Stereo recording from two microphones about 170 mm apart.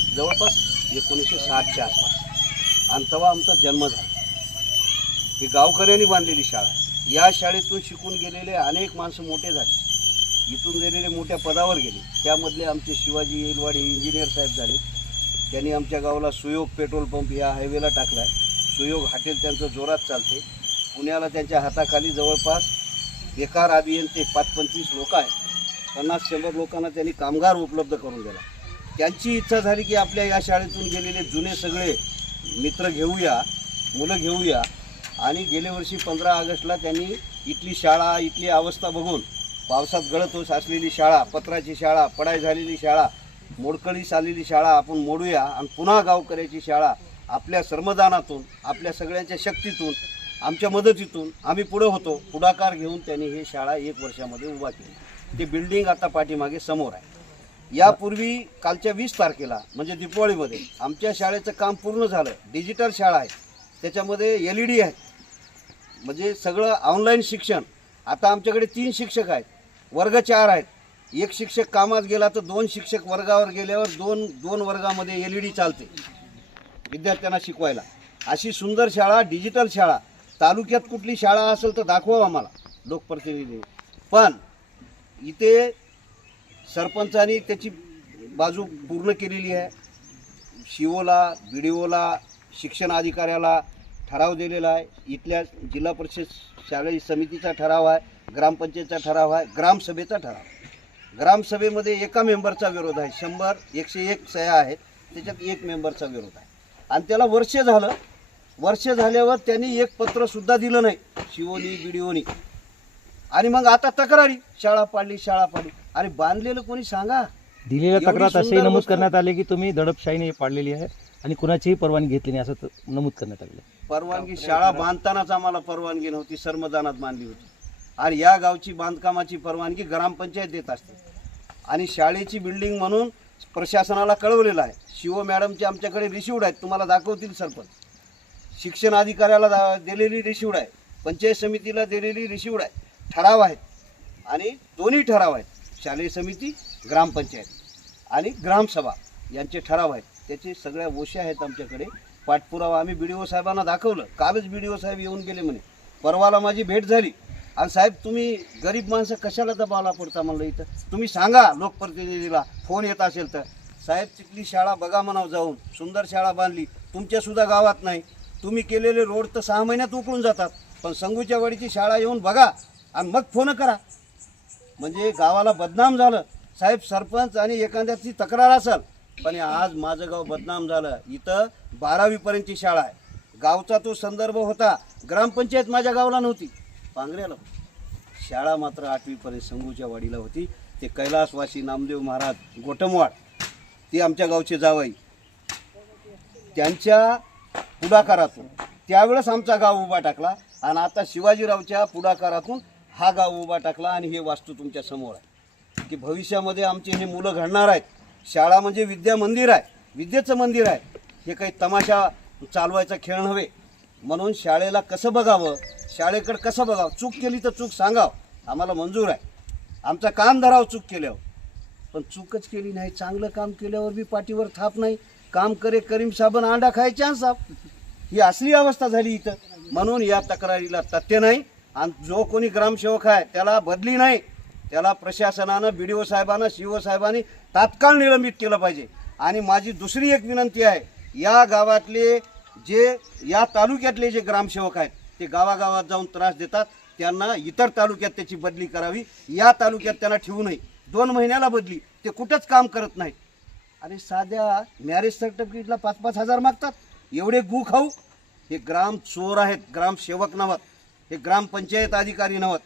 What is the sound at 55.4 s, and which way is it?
Speech, 30° right (ahead or behind).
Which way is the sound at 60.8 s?
30° right (ahead or behind).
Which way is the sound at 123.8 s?
25° right (ahead or behind).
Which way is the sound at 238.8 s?
25° right (ahead or behind).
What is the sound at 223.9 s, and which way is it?
A man's voice, 25° right (ahead or behind).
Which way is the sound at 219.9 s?
30° right (ahead or behind).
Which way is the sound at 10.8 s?
30° right (ahead or behind).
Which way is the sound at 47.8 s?
30° right (ahead or behind).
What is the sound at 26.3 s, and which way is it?
Speech, 30° right (ahead or behind).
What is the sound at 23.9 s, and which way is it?
Speech, 30° right (ahead or behind).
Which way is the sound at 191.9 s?
10° right (ahead or behind).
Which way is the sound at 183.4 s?
35° right (ahead or behind).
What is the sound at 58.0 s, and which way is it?
A man's voice, 30° right (ahead or behind).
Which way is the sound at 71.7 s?
30° right (ahead or behind).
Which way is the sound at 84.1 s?
30° right (ahead or behind).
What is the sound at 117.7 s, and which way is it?
Speech, 35° left (ahead or behind).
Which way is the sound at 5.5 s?
30° right (ahead or behind).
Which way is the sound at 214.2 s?
30° right (ahead or behind).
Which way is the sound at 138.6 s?
30° right (ahead or behind).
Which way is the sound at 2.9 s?
20° right (ahead or behind).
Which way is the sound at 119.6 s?
35° left (ahead or behind).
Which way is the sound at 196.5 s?
25° right (ahead or behind).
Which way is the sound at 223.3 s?
5° right (ahead or behind).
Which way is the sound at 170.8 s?
10° right (ahead or behind).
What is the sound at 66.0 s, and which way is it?
A man's voice, 30° right (ahead or behind).